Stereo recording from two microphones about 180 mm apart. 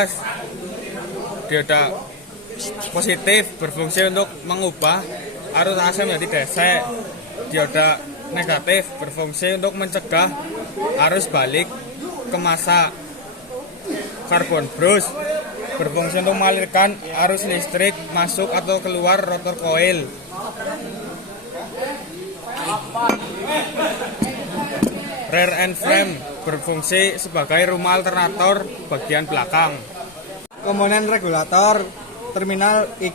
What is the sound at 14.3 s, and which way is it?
A man's voice, 65° left (ahead or behind).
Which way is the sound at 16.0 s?
50° left (ahead or behind).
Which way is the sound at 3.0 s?
70° left (ahead or behind).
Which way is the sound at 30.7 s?
45° left (ahead or behind).